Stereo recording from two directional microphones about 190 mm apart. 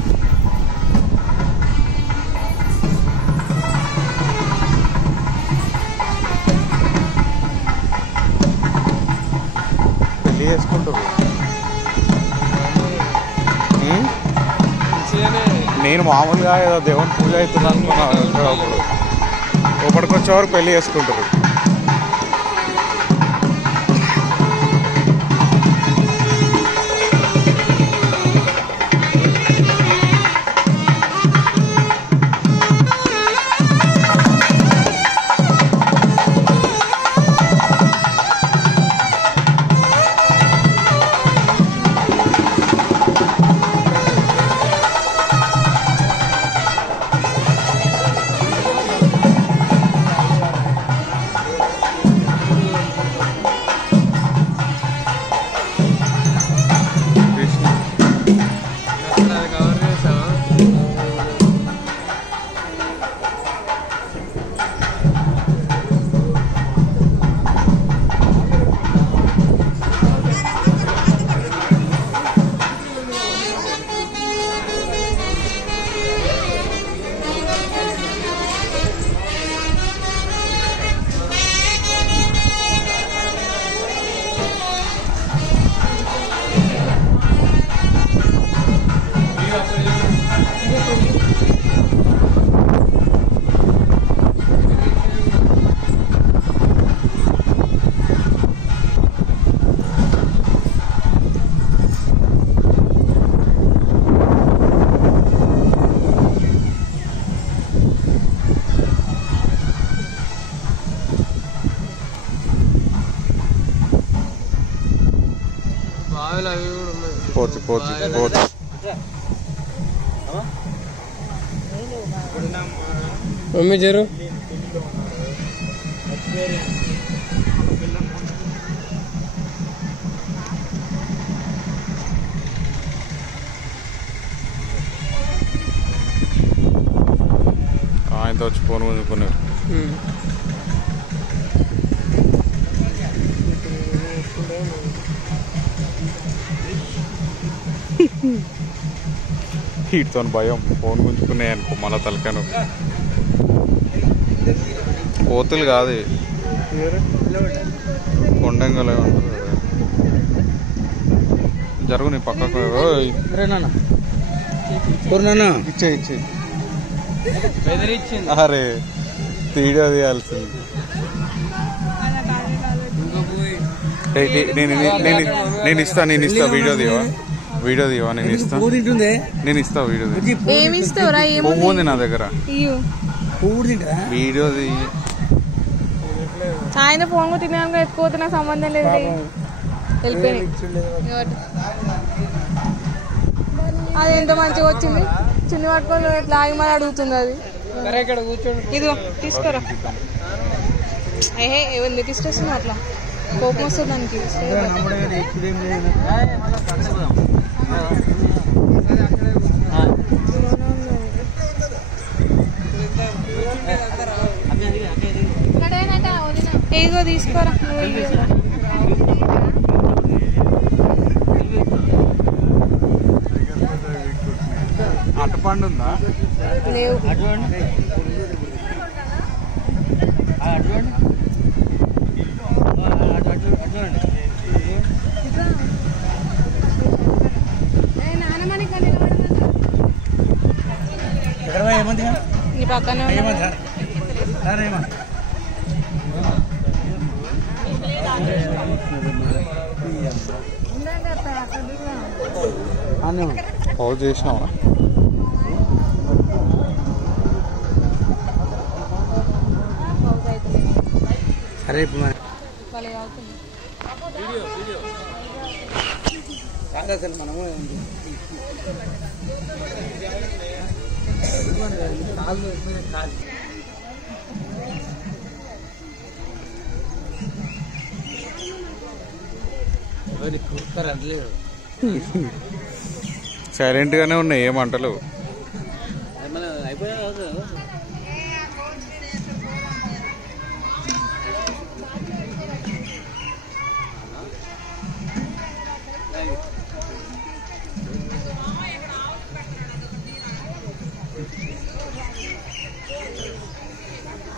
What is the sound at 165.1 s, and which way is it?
A man's voice, 60° right (ahead or behind).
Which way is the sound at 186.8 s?
20° right (ahead or behind).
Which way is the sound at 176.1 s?
20° right (ahead or behind).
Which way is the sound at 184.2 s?
5° right (ahead or behind).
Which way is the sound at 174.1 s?
10° right (ahead or behind).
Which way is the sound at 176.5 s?
Centre (ahead or behind).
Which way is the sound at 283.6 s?
10° right (ahead or behind).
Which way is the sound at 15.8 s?
10° right (ahead or behind).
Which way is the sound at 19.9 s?
10° right (ahead or behind).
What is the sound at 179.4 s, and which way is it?
Speech, 5° right (ahead or behind).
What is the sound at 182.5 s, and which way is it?
A woman's voice, 25° right (ahead or behind).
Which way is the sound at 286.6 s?
45° left (ahead or behind).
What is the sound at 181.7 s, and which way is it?
Speech, 5° right (ahead or behind).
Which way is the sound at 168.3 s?
30° right (ahead or behind).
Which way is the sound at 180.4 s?
20° right (ahead or behind).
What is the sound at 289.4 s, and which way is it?
Music, 55° right (ahead or behind).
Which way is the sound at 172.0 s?
35° right (ahead or behind).